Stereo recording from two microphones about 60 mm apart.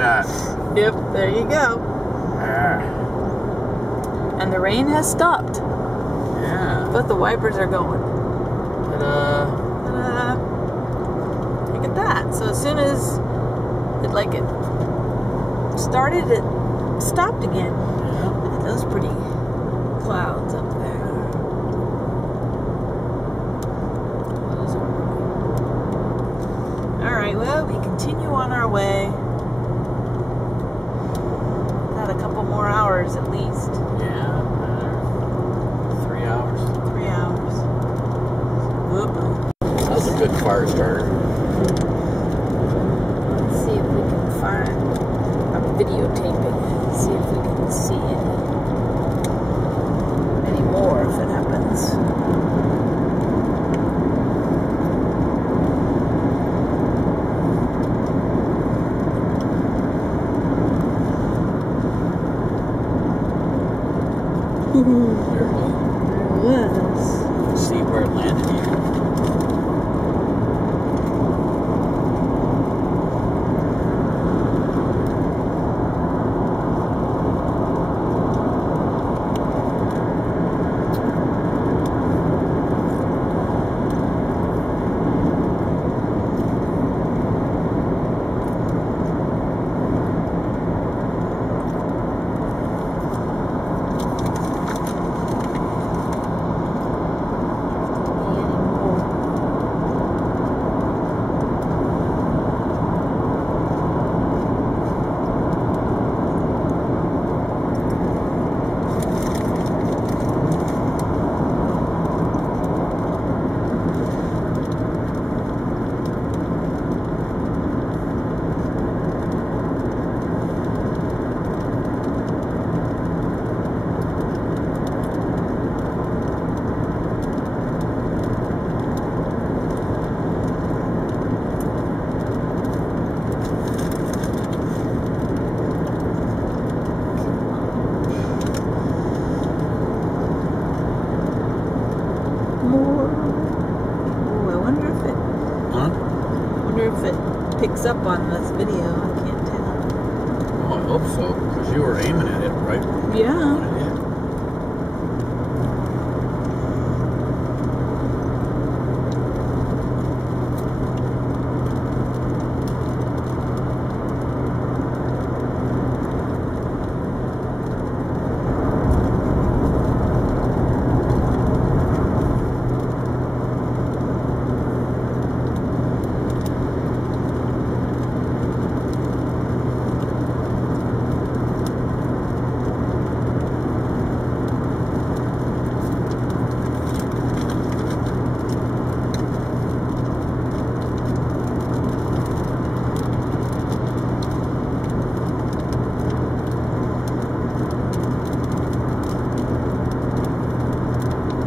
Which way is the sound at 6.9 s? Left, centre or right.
Centre.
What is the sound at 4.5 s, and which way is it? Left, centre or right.
Speech, centre.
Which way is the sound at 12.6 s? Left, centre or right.
Centre.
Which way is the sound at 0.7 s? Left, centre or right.
Centre.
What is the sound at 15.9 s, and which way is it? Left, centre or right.
Speech, centre.